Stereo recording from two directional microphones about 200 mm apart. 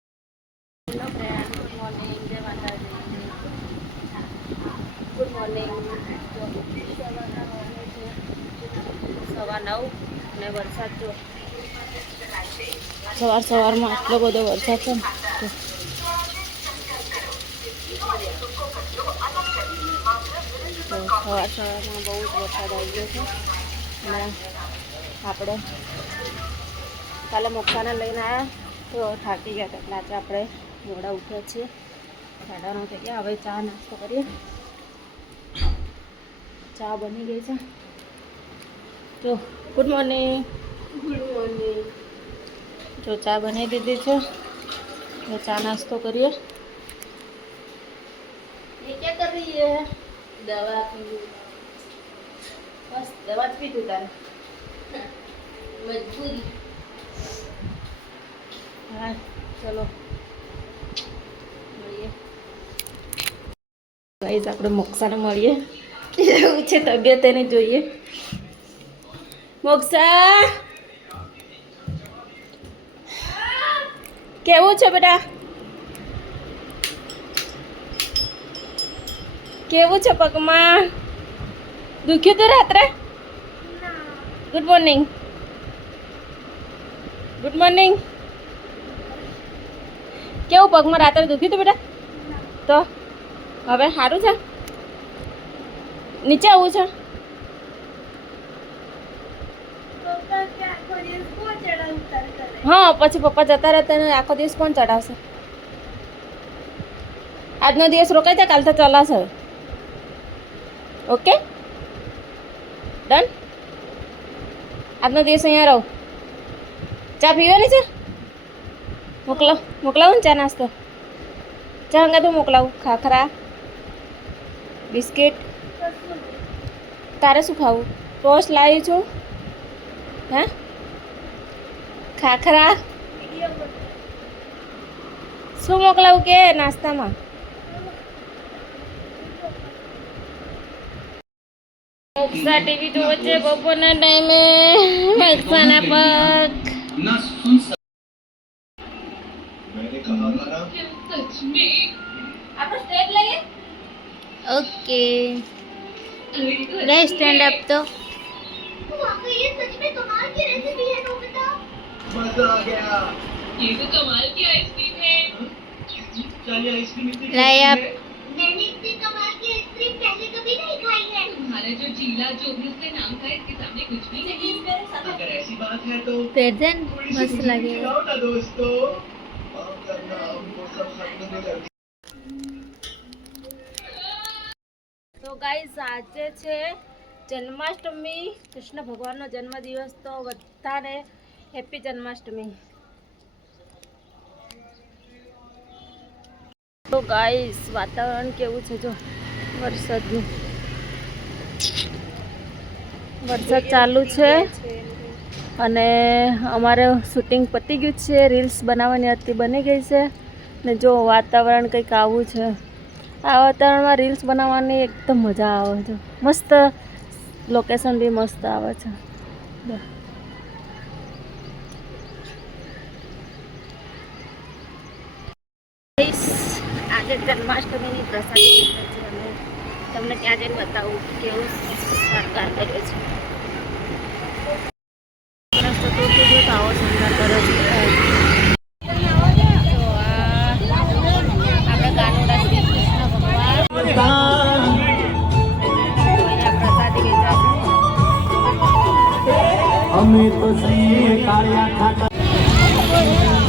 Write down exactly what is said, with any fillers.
Hello friend, good morning, जय माता दी। Good morning. सवा नौ ने वरसाद जो सवार सवाરમાં આટલો બધો વરસાદ છે ને સવાર સવારમાં બહુ જ વરસાદ આવી ગયો છે અને આપણે કાલે મોક્ષાને લઈને આવ્યા તો થાકી ગયા હતા એટલે આજે આપણે મોડા ઉઠ્યા છીએ, સાડા નવ થઈ ગયા। હવે ચા નાસ્તો કરીએ। ચા બની ગઈ છે જો। Good morning. Good morning. જો ચા બનાવી દીધી છે, तो चा नाश्तो करिए। ये क्या कर रही है? दवा पी। बस दवा पी दो तार मजबूरी। हाँ चलो મળીએ ગાઈસ, આપણે મોક્ષાને મળીએ। કેવું છે તબિયત એને જોઈએ। મોક્ષા કેવું છે બેટા? કેવું છે પગમાં? દુખ્યું તો રાત્રે? Good morning. Good morning. કેવું પગમાં રાત્રે દુખ્યું તો બેટા? તો હવે સારું છે? નીચે આવવું છે? हाँ પછી પપ્પા જતા રહેતા ને આખો દિવસ કોણ ચડાવશે? આજનો દિવસ રોકાઈ જાય, કાલ તો ચલાશે। Okay done. આજનો દિવસ અહીંયા રહો। ચા પીવાની છે? મોકલાવ મોકલાવું ને ચા નાસ્તો? ચા હંગા તો મોકલાવું? ખાખરા બિસ્કિટ તારે શું ખાવું? ટોસ્ટ લાવી છું। હે ખાખરા શું મોકલાવું કે નાસ્તામાં? મોક્ષા ટીવી જોવે છે બપોરના ટાઈમે મોક્ષાના પગ। ओके स्टैंड अप तो ये सच में कमाल की रेसिपी है नोबिता। मजा आ गया। ये तो कमाल की आइसक्रीम है। चलिए आइसक्रीम इतनी लाया। मैंने इतनी कमाल की आइसक्रीम पहले कभी नहीं खाई है। तुम्हारा जो चीला जो भी उसके नाम का इसके सामने कुछ भी नहीं। अगर ऐसी बात है तो प्रेजेंट मस्त लगेगा दोस्तों। तो गाइस आज છે જન્માષ્ટમી, કૃષ્ણ ભગવાનનો જન્મદિવસ। તો બધાને હેપી જન્માષ્ટમી। તો ગાઈસ વાતાવરણ કેવું છે જો વરસાદનું, વરસાદ ચાલુ છે અને અમારે શૂટિંગ પતી ગયું છે, રીલ્સ બનાવવાની હતી બની ગઈ છે ને જો વાતાવરણ કંઈક આવું છે। આ વાતાવરણમાં રીલ્સ બનાવવાની એકદમ મજા આવે છે, મસ્ત લોકેશન બી મસ્ત આવે છે। આજે જન્માષ્ટમીની પ્રસાદી છે અને તમને ત્યાં જઈને બતાવું કેવું શણગાર કર્યો છે। ગણેશ ચતુર્થી જો તો આવો શણગાર કર્યો છે। આપણે કાનુડા શ્રી કૃષ્ણ ભગવાન અમે તો શ્રી કાળિયા ખાતા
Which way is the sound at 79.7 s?
15° right (ahead or behind).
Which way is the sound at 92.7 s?
5° right (ahead or behind).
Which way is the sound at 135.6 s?
Centre (ahead or behind).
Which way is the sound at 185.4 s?
Centre (ahead or behind).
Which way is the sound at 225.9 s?
5° left (ahead or behind).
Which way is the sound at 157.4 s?
Centre (ahead or behind).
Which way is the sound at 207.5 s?
10° right (ahead or behind).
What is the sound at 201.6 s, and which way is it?
A woman's voice, centre (ahead or behind).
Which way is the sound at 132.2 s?
15° right (ahead or behind).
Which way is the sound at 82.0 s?
5° right (ahead or behind).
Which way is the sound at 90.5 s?
5° right (ahead or behind).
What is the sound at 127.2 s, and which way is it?
A woman's voice, 15° right (ahead or behind).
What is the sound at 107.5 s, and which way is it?
A woman's voice, 15° right (ahead or behind).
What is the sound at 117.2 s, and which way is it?
A woman's voice, 15° right (ahead or behind).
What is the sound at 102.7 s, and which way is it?
A woman's voice, 5° right (ahead or behind).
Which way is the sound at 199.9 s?
5° right (ahead or behind).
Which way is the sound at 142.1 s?
5° left (ahead or behind).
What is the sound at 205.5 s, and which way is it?
Speech, 10° right (ahead or behind).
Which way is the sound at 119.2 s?
Centre (ahead or behind).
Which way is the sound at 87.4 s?
10° right (ahead or behind).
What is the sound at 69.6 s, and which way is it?
Speech, 20° right (ahead or behind).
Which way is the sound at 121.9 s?
5° right (ahead or behind).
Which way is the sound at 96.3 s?
10° right (ahead or behind).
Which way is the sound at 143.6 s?
25° left (ahead or behind).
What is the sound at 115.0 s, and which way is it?
A woman's voice, 10° right (ahead or behind).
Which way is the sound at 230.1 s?
5° left (ahead or behind).